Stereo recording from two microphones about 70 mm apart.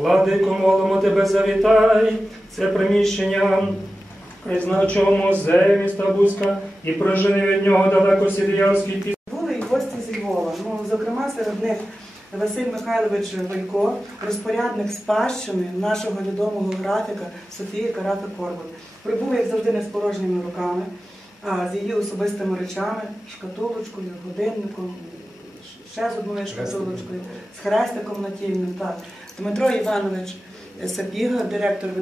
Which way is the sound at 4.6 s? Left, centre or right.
Centre.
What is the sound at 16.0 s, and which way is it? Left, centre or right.
Speech, centre.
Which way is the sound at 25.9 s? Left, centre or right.
Centre.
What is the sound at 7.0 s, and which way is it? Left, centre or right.
A man's voice, left.